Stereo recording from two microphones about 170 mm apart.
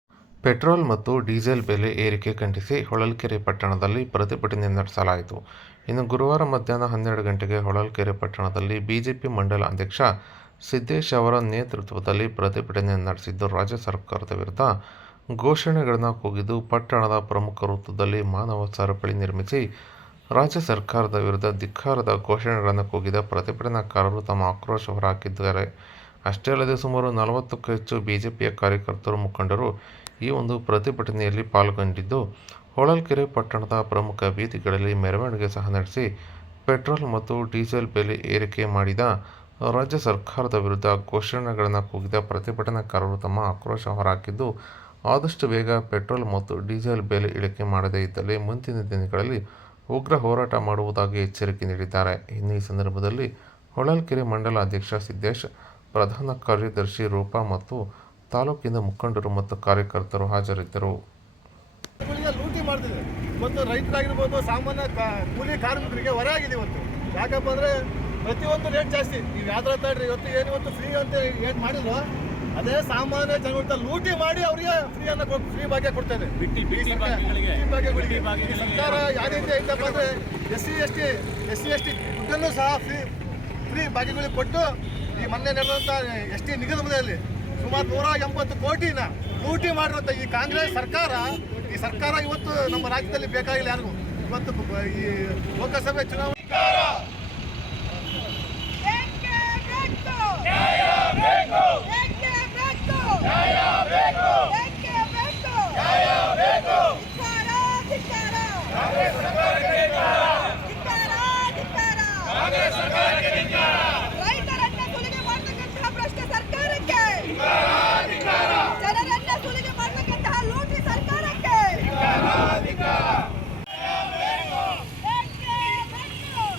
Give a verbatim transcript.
Petrol ಮತ್ತು diesel ಬೆಲೆ ಏರಿಕೆ ಖಂಡಿಸಿ ಹೊಳಲ್ಕೆರೆ ಪಟ್ಟಣದಲ್ಲಿ ಪ್ರತಿಭಟನೆ ನಡೆಸಲಾಯಿತು. ಇನ್ನು ಗುರುವಾರ ಮಧ್ಯಾಹ್ನ ಹನ್ನೆರಡು ಗಂಟೆಗೆ ಹೊಳಲ್ಕೆರೆ ಪಟ್ಟಣದಲ್ಲಿ ಬಿಜೆಪಿ ಮಂಡಲ ಅಧ್ಯಕ್ಷ ಸಿದ್ದೇಶ್ ಅವರ ನೇತೃತ್ವದಲ್ಲಿ ಪ್ರತಿಭಟನೆ ನಡೆಸಿದ್ದು, ರಾಜ್ಯ ಸರ್ಕಾರದ ವಿರುದ್ಧ ಘೋಷಣೆಗಳನ್ನು ಕೂಗಿದ್ದು, ಪಟ್ಟಣದ ಪ್ರಮುಖ ವೃತ್ತದಲ್ಲಿ ಮಾನವ ಸರಪಳಿ ನಿರ್ಮಿಸಿ ರಾಜ್ಯ ಸರ್ಕಾರದ ವಿರುದ್ಧ ಧಿಕ್ಕಾರದ ಘೋಷಣೆಗಳನ್ನು ಕೂಗಿದ ಪ್ರತಿಭಟನಾಕಾರರು ತಮ್ಮ ಆಕ್ರೋಶ ಹೊರಹಾಕಿದ್ದಾರೆ. ಅಷ್ಟೇ ಅಲ್ಲದೆ ಸುಮಾರು ನಲವತ್ತಕ್ಕೂ ಹೆಚ್ಚು ಬಿಜೆಪಿಯ ಕಾರ್ಯಕರ್ತರು, ಮುಖಂಡರು ಈ ಒಂದು ಪ್ರತಿಭಟನೆಯಲ್ಲಿ ಪಾಲ್ಗೊಂಡಿದ್ದು, ಹೊಳಲ್ಕೆರೆ ಪಟ್ಟಣದ ಪ್ರಮುಖ ಬೀದಿಗಳಲ್ಲಿ ಮೆರವಣಿಗೆ ಸಹ ನಡೆಸಿ ಪೆಟ್ರೋಲ್ ಮತ್ತು ಡೀಸೆಲ್ ಬೆಲೆ ಏರಿಕೆ ಮಾಡಿದ ರಾಜ್ಯ ಸರ್ಕಾರದ ವಿರುದ್ಧ ಘೋಷಣೆಗಳನ್ನು ಕೂಗಿದ ಪ್ರತಿಭಟನಾಕಾರರು ತಮ್ಮ ಆಕ್ರೋಶ ಹೊರಹಾಕಿದ್ದು, ಆದಷ್ಟು ಬೇಗ ಪೆಟ್ರೋಲ್ ಮತ್ತು ಡೀಸೆಲ್ ಬೆಲೆ ಇಳಿಕೆ ಮಾಡದೇ ಇದ್ದಲ್ಲಿ ಮುಂದಿನ ದಿನಗಳಲ್ಲಿ ಉಗ್ರ ಹೋರಾಟ ಮಾಡುವುದಾಗಿ ಎಚ್ಚರಿಕೆ ನೀಡಿದ್ದಾರೆ. ಇನ್ನು ಈ ಸಂದರ್ಭದಲ್ಲಿ ಹೊಳಲ್ಕೆರೆ ಮಂಡಲ ಅಧ್ಯಕ್ಷ ಸಿದ್ದೇಶ್, ಪ್ರಧಾನ ಕಾರ್ಯದರ್ಶಿ ರೂಪಾ ಮತ್ತು ತಾಲೂಕಿನ ಮುಖಂಡರು ಮತ್ತು ಕಾರ್ಯಕರ್ತರು ಹಾಜರಿದ್ದರು. ಲೂಟಿ ಮಾಡ್ತಿದೆ ಮತ್ತು ರೈತರಾಗಿರ್ಬೋದು, ಸಾಮಾನ್ಯ ಕೂಲಿ ಕಾರ್ಮಿಕರಿಗೆ ಹೊರೆ ಆಗಿದೆ ಇವತ್ತು. ಯಾಕಪ್ಪ ಅಂದರೆ ಪ್ರತಿಯೊಂದು ರೇಟ್ ಜಾಸ್ತಿ. ನೀವು ಯಾವ್ದ್ರ ತಡ್ರಿ ಇವತ್ತು ಏನು ಇವತ್ತು ಫ್ರೀ ಅಂತ ಏನು ಮಾಡಿಲ್ವೋ ಅದೇ ಸಾಮಾನ್ಯ ಜನರ ಲೂಟಿ ಮಾಡಿ ಅವರಿಗೆ ಫ್ರೀಯನ್ನು ಕೊಟ್ಟು ಫ್ರೀ ಭಾಗ್ಯ ಕೊಡ್ತಾರೆ. ಸರ್ಕಾರ ಯಾವ ರೀತಿ ಐತಪ್ಪ ಅಂದರೆ S C S T S C S T ದುಡ್ಡನ್ನು ಸಹ ಫ್ರೀ ಫ್ರೀ ಭಾಗ್ಯಗಳಿಗೆ ಕೊಟ್ಟು ಈ ಮೊನ್ನೆ ನಡೆದಂಥ ಎಸ್ ಟಿ ನಿಗಮದಲ್ಲಿ ಸುಮಾರು ನೂರ ಎಂಬತ್ತು ಕೋಟಿನ ಲೂಟಿ ಮಾಡಿರುವಂಥ ಈ ಕಾಂಗ್ರೆಸ್ ಸರ್ಕಾರ ಈ ಸರ್ಕಾರ ಇವತ್ತು ನಮ್ಮ ರಾಜ್ಯದಲ್ಲಿ ಬೇಕಾಗಿಲ್ಲ ಯಾರಿಗೂ. ಇವತ್ತು ಈ ಲೋಕಸಭೆ ಚುನಾವಣೆ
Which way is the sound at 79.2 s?
Centre (ahead or behind).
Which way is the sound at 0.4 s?
10° right (ahead or behind).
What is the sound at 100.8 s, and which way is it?
Battle cry, 10° left (ahead or behind).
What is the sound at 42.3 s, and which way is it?
Speech, 10° right (ahead or behind).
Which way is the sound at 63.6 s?
Centre (ahead or behind).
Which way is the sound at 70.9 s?
20° right (ahead or behind).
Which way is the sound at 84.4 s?
5° left (ahead or behind).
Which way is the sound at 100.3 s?
10° left (ahead or behind).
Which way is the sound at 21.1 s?
5° right (ahead or behind).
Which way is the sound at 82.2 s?
5° right (ahead or behind).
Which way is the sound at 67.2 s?
5° left (ahead or behind).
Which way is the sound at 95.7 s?
5° right (ahead or behind).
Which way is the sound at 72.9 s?
5° right (ahead or behind).